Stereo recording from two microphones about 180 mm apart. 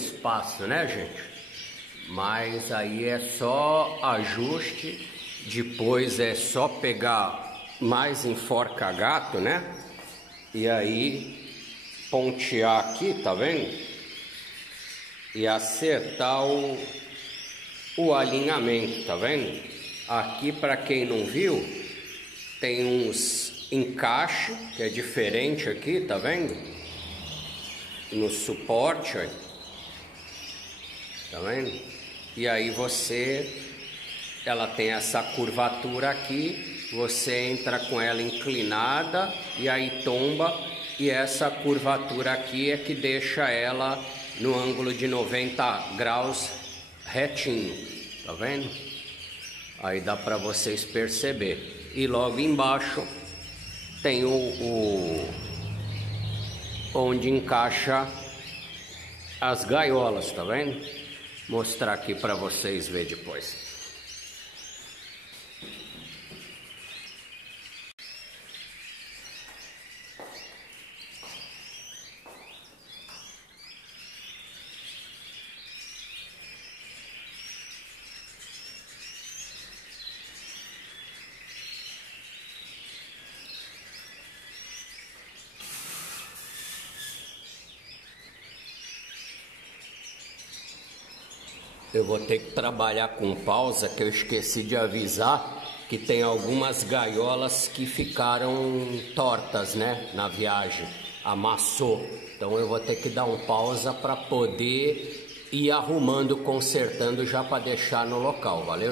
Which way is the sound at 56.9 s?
5° right (ahead or behind).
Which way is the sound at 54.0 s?
5° right (ahead or behind).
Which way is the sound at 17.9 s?
5° right (ahead or behind).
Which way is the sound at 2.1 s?
5° right (ahead or behind).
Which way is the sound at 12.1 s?
Centre (ahead or behind).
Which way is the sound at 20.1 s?
5° right (ahead or behind).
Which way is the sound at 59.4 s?
5° right (ahead or behind).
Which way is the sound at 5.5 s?
Centre (ahead or behind).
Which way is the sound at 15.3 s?
5° right (ahead or behind).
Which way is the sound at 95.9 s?
30° right (ahead or behind).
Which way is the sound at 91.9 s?
45° right (ahead or behind).